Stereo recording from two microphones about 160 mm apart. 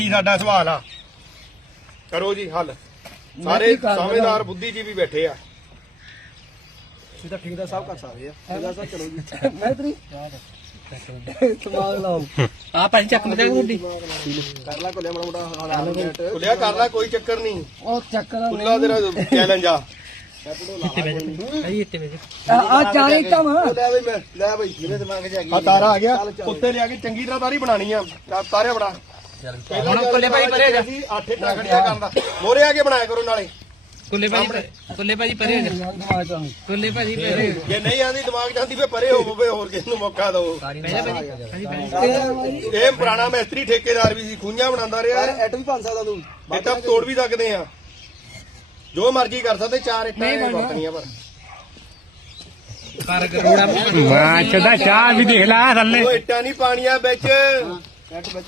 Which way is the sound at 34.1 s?
90° right.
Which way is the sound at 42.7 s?
5° left (ahead or behind).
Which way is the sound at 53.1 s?
90° right.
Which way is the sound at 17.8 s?
20° right (ahead or behind).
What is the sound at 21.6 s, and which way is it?
A man's voice, 90° right.